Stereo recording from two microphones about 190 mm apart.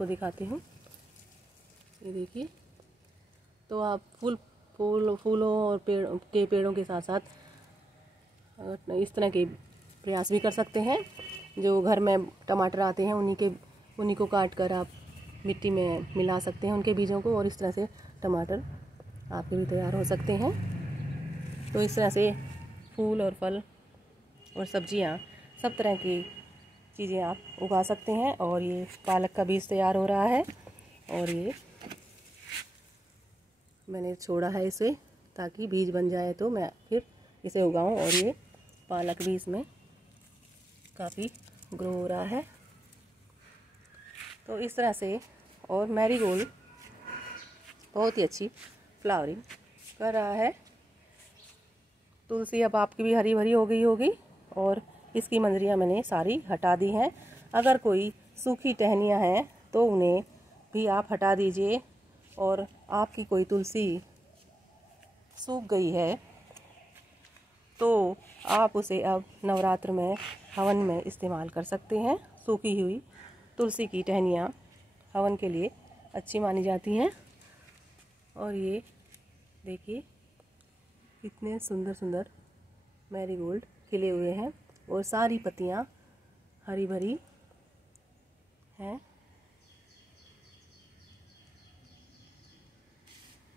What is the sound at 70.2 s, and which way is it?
Speech, 5° right (ahead or behind).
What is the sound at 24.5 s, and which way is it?
A woman's voice, centre (ahead or behind).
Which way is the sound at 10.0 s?
20° right (ahead or behind).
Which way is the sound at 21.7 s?
15° right (ahead or behind).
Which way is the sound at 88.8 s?
10° right (ahead or behind).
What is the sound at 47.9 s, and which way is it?
Speech, 20° right (ahead or behind).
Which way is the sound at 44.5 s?
10° right (ahead or behind).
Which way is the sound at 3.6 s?
25° right (ahead or behind).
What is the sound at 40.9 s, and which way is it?
A woman's voice, 10° right (ahead or behind).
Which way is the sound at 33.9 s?
15° right (ahead or behind).